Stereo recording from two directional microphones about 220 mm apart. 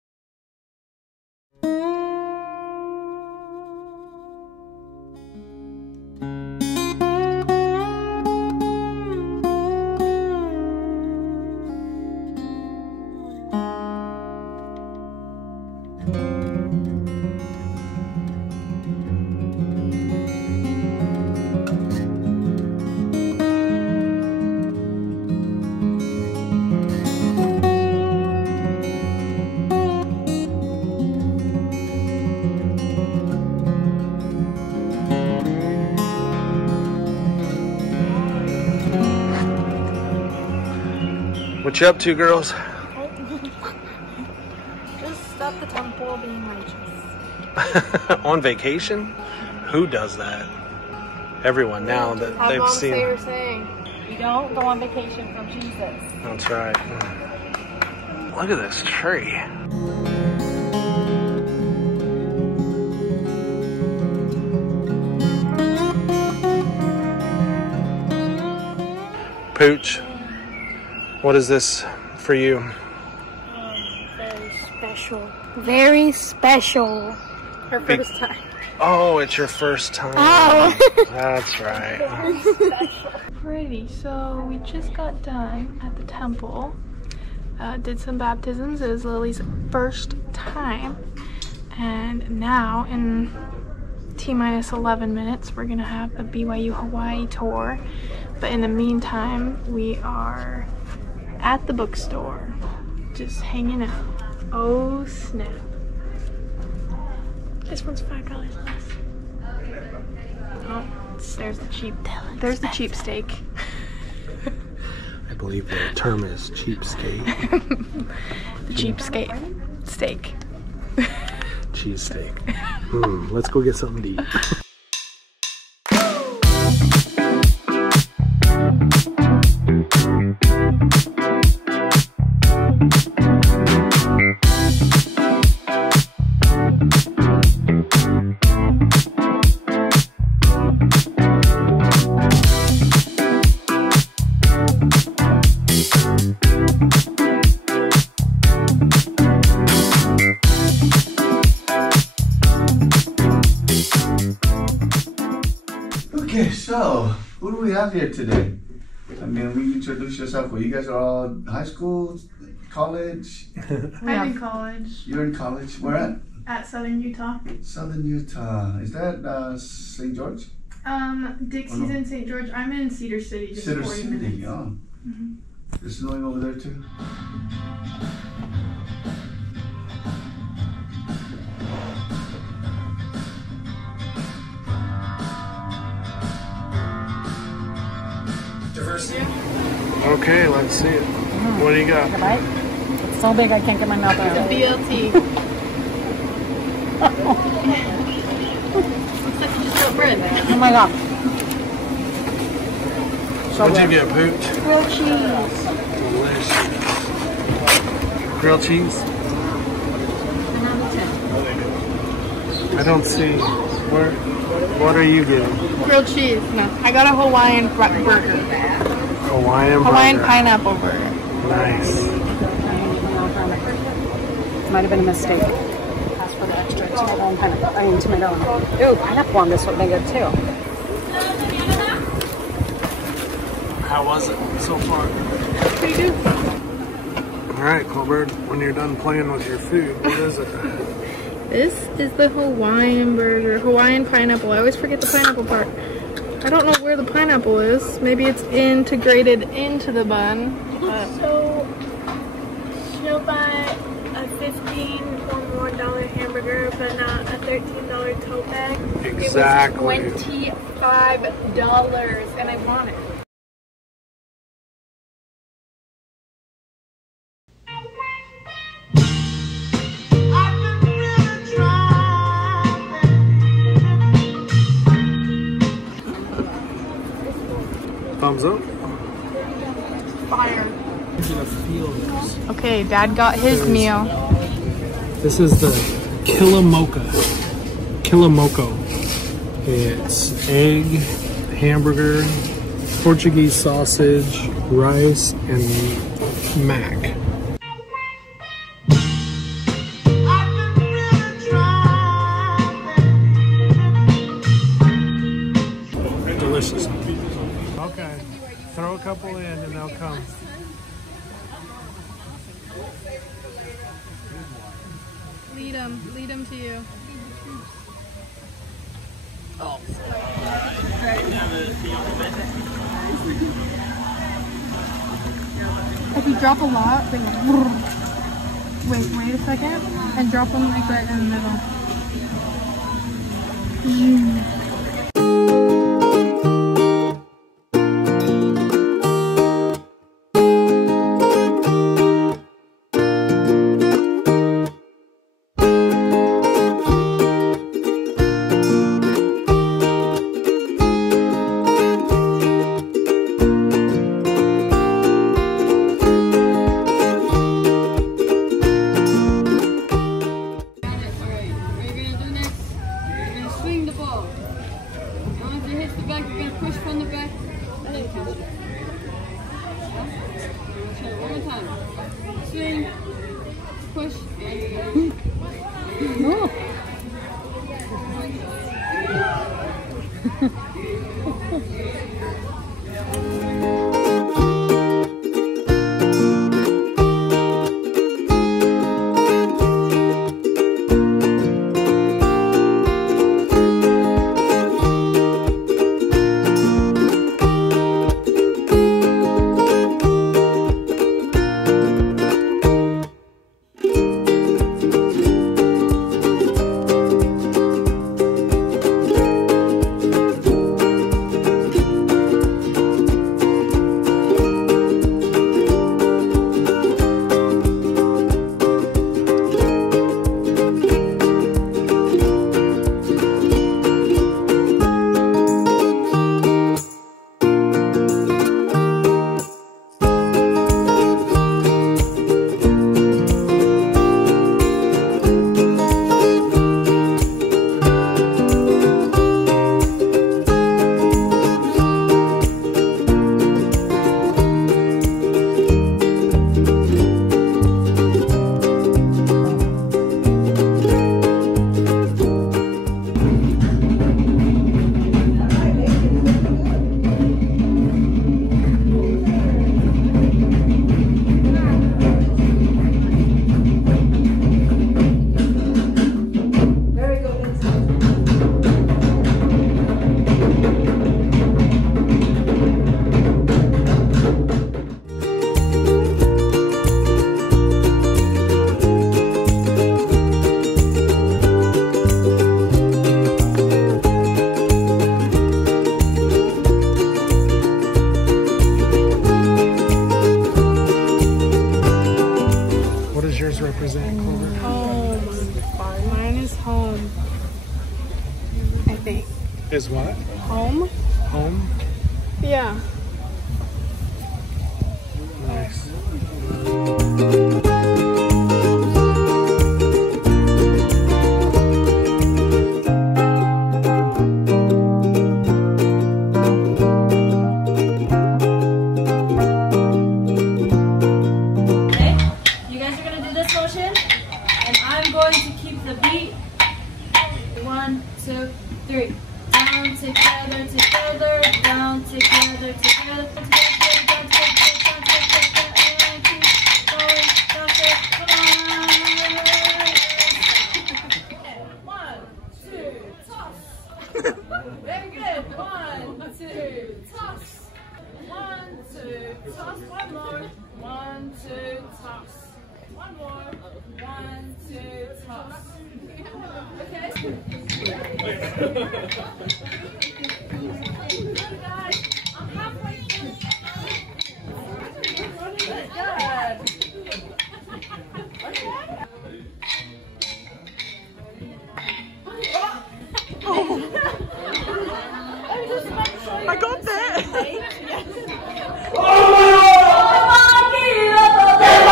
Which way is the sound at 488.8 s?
Centre (ahead or behind).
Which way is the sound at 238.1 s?
5° right (ahead or behind).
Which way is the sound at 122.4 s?
Centre (ahead or behind).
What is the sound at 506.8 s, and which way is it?
Music, centre (ahead or behind).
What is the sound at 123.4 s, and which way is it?
Speech, 15° right (ahead or behind).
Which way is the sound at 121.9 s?
15° left (ahead or behind).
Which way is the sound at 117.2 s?
Centre (ahead or behind).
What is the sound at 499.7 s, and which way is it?
Speech, centre (ahead or behind).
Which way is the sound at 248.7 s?
45° right (ahead or behind).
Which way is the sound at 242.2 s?
40° right (ahead or behind).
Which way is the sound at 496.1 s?
35° right (ahead or behind).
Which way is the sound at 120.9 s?
Centre (ahead or behind).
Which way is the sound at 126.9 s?
Centre (ahead or behind).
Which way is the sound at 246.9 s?
40° right (ahead or behind).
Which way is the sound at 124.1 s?
Centre (ahead or behind).